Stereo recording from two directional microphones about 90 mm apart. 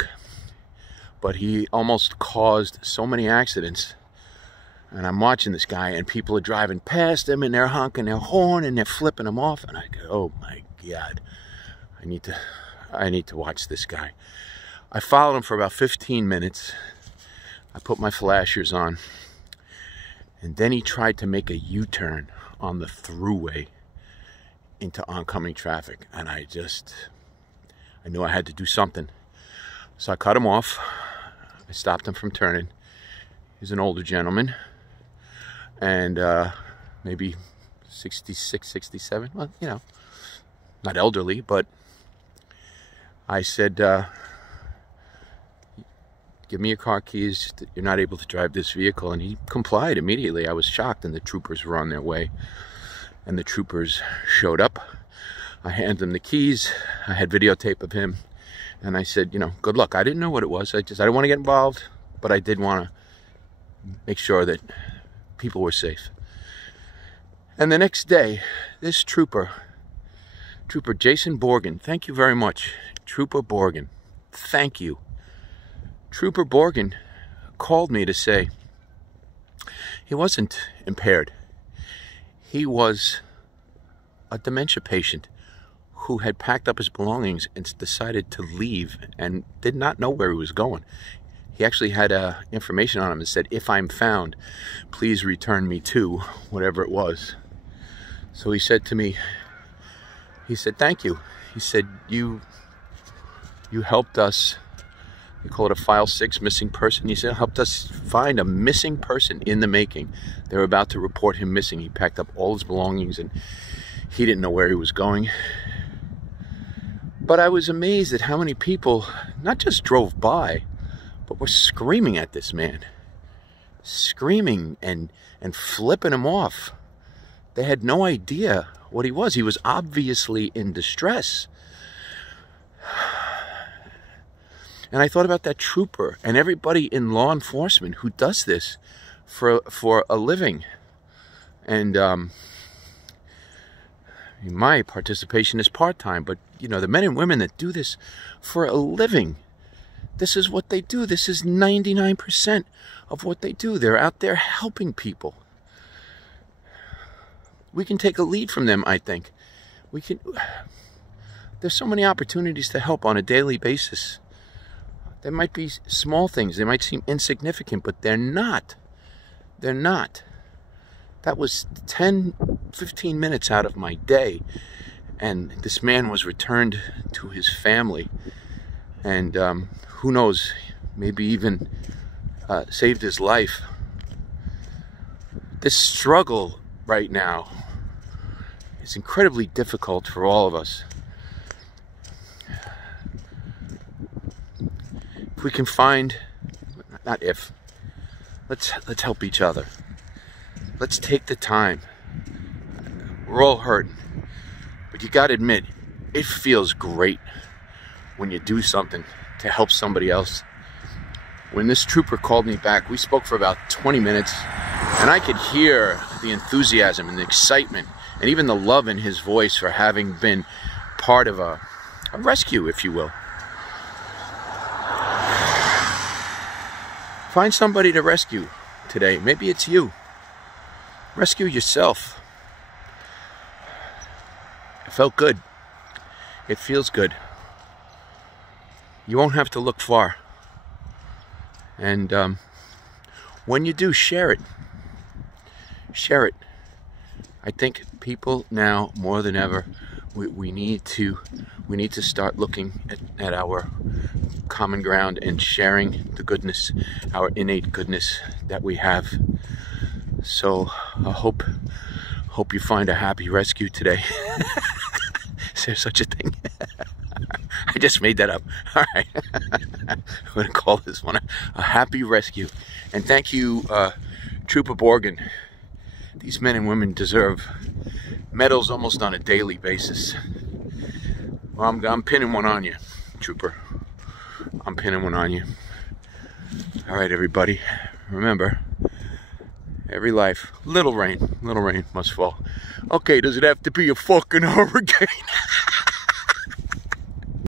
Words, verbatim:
truck, but he almost caused so many accidents. And I'm watching this guy, and people are driving past him, and they're honking their horn, and they're flipping him off. And I go, oh my God, I need to, I need to watch this guy. I followed him for about fifteen minutes. I put my flashers on, and then he tried to make a U-turn on the throughway into oncoming traffic. And I just, I knew I had to do something. So I cut him off. I stopped him from turning. He's an older gentleman. And uh, maybe sixty-six, sixty-seven, well, you know, not elderly, but I said, uh, give me your car keys, you're not able to drive this vehicle. And he complied immediately. I was shocked, and the troopers were on their way. And the troopers showed up. I handed him the keys. I had videotape of him. And I said, you know, good luck. I didn't know what it was. I just, I didn't want to get involved, but I did want to make sure that people were safe. And the next day, this trooper, Trooper Jason Borgen, thank you very much. Trooper Borgen, thank you. Trooper Borgen called me to say he wasn't impaired. He was a dementia patient who had packed up his belongings and decided to leave and did not know where he was going. He actually had uh, information on him that said, if I'm found, please return me to whatever it was. So he said to me, he said, thank you. He said, you, you helped us, you call it a file six missing person. He said, helped us find a missing person in the making. They were about to report him missing. He packed up all his belongings and he didn't know where he was going. But I was amazed at how many people not just drove by, but were screaming at this man. Screaming and, and flipping him off. They had no idea what he was. He was obviously in distress. And I thought about that trooper and everybody in law enforcement who does this for, for a living. And um, my participation is part-time, but you know, the men and women that do this for a living, this is what they do. This is ninety-nine percent of what they do. They're out there helping people. We can take a lead from them, I think. We can. There's so many opportunities to help on a daily basis. There might be small things. They might seem insignificant, but they're not. They're not. That was ten, fifteen minutes out of my day. And this man was returned to his family. And um, who knows, maybe even uh, saved his life. This struggle right now is incredibly difficult for all of us. If we can find, not if, let's, let's help each other. Let's take the time. We're all hurting. But you gotta admit, it feels great when you do something to help somebody else. When this trooper called me back, we spoke for about twenty minutes, and I could hear the enthusiasm and the excitement and even the love in his voice for having been part of a, a rescue, if you will. Find somebody to rescue today. Maybe it's you. Rescue yourself. It felt good. It feels good. You won't have to look far. And um, when you do, share it. Share it. I think people now, more than ever, we, we need to we need to start looking at, at our common ground and sharing the goodness, our innate goodness that we have. So I hope hope you find a happy rescue today. Is there such a thing? I just made that up. All right. I'm going to call this one a, a happy rescue. And thank you, uh, Trooper Borgen. These men and women deserve medals almost on a daily basis. Well, I'm, I'm pinning one on you, Trooper. I'm pinning one on you. All right, everybody. Remember, every life, little rain, little rain must fall. Okay, does it have to be a fucking hurricane?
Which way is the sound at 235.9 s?
30° left (ahead or behind).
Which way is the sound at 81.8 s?
45° left (ahead or behind).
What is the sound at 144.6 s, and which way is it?
Speech, 50° left (ahead or behind).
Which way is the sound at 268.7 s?
40° left (ahead or behind).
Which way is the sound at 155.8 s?
50° left (ahead or behind).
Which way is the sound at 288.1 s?
25° left (ahead or behind).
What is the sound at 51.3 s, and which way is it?
Speech, 35° left (ahead or behind).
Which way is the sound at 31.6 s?
45° left (ahead or behind).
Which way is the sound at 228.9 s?
30° left (ahead or behind).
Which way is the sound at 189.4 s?
55° left (ahead or behind).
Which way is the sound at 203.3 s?
35° left (ahead or behind).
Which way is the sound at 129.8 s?
40° left (ahead or behind).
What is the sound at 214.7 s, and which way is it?
Vehicle, 30° right (ahead or behind).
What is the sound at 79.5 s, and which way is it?
Speech, 30° left (ahead or behind).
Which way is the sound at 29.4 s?
45° left (ahead or behind).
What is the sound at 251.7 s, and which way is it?
Speech, 45° left (ahead or behind).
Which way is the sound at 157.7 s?
45° left (ahead or behind).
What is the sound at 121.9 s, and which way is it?
Speech, 30° left (ahead or behind).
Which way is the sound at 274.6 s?
70° left (ahead or behind).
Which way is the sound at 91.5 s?
40° left (ahead or behind).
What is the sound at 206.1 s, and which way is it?
Speech, 45° left (ahead or behind).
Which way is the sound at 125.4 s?
50° left (ahead or behind).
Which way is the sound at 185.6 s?
50° left (ahead or behind).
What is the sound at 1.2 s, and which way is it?
Speech, 30° left (ahead or behind).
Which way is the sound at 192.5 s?
35° left (ahead or behind).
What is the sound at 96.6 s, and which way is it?
Speech, 40° left (ahead or behind).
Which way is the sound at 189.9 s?
40° left (ahead or behind).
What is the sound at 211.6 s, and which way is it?
Speech, 50° left (ahead or behind).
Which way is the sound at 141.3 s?
50° left (ahead or behind).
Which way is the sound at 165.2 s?
50° left (ahead or behind).